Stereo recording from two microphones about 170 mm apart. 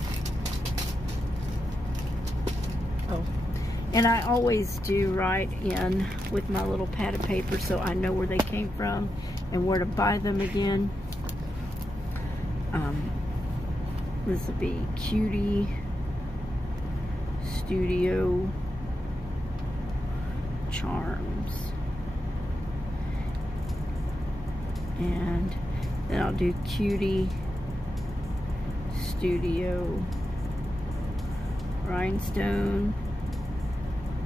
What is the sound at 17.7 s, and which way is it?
Speech, 5° left (ahead or behind).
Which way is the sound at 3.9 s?
20° left (ahead or behind).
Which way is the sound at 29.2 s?
5° left (ahead or behind).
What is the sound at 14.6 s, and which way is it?
Speech, 5° left (ahead or behind).